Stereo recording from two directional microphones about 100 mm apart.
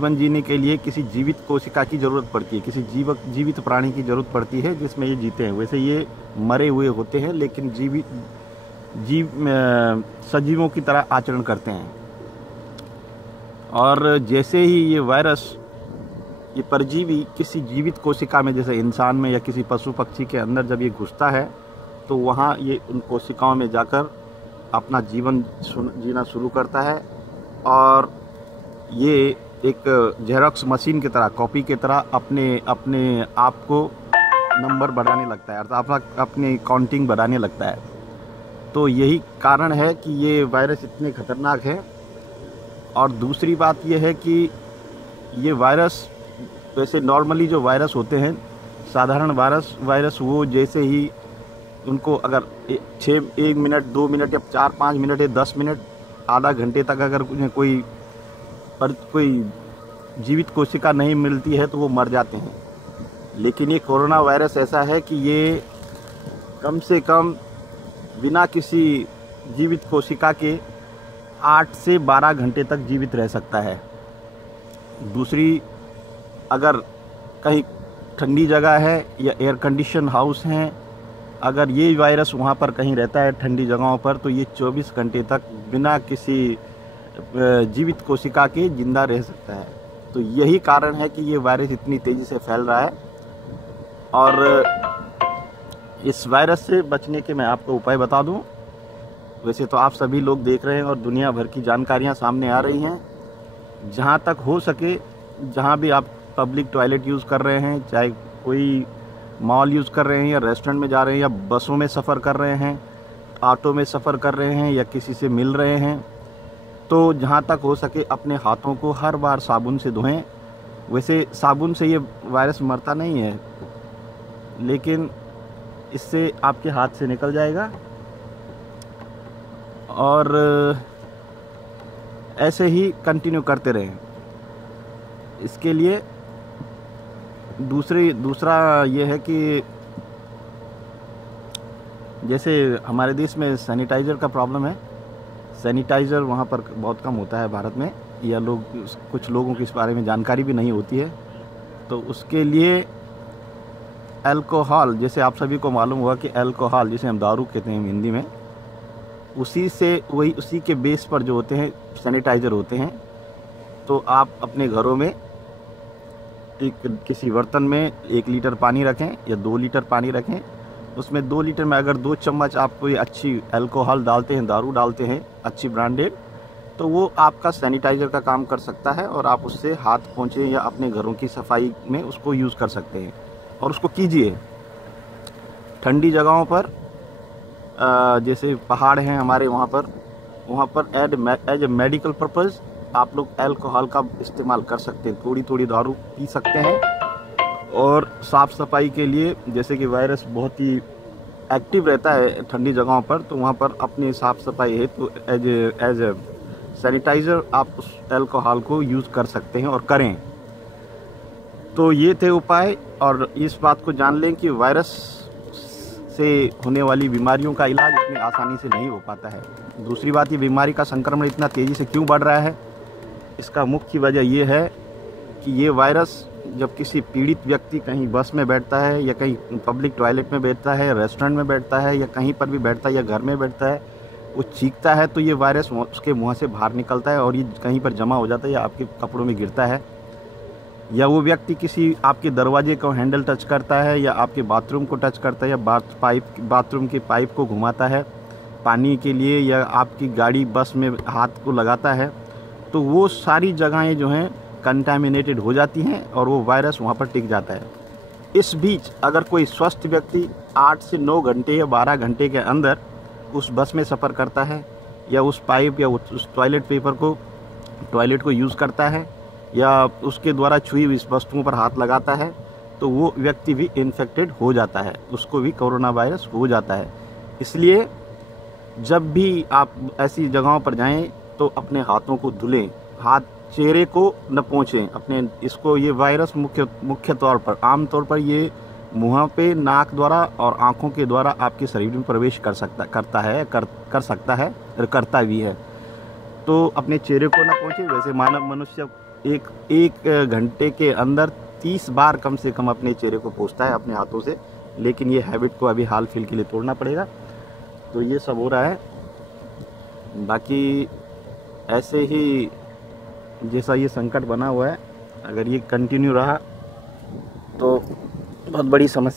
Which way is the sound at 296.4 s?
35° right (ahead or behind).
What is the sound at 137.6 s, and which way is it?
A man's voice, 30° right (ahead or behind).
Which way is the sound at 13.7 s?
35° right (ahead or behind).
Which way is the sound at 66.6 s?
30° right (ahead or behind).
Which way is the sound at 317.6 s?
40° right (ahead or behind).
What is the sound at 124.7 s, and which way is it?
A man's voice, 30° right (ahead or behind).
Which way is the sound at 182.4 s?
35° right (ahead or behind).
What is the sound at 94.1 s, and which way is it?
Speech, 35° right (ahead or behind).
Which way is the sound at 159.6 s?
30° right (ahead or behind).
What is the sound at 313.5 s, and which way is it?
Speech, 30° right (ahead or behind).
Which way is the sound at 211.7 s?
25° right (ahead or behind).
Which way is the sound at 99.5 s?
30° right (ahead or behind).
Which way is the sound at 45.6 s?
35° right (ahead or behind).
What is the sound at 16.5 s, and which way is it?
Speech, 35° right (ahead or behind).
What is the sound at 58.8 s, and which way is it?
Speech, 35° right (ahead or behind).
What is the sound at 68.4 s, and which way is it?
A man's voice, 35° right (ahead or behind).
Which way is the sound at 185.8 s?
35° right (ahead or behind).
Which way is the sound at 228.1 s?
35° right (ahead or behind).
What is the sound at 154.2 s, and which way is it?
A man's voice, 30° right (ahead or behind).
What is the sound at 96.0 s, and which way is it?
A man's voice, 30° right (ahead or behind).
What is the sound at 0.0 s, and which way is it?
Speech, 35° right (ahead or behind).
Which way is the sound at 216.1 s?
30° right (ahead or behind).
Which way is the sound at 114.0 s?
35° right (ahead or behind).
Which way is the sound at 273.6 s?
35° right (ahead or behind).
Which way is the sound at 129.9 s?
35° right (ahead or behind).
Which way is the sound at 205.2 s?
35° right (ahead or behind).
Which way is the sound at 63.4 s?
30° right (ahead or behind).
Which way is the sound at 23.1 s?
35° right (ahead or behind).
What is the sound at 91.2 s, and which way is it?
Speech, 35° right (ahead or behind).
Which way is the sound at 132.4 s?
30° right (ahead or behind).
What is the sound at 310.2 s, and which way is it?
Speech, 30° right (ahead or behind).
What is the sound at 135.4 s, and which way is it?
A man's voice, 35° right (ahead or behind).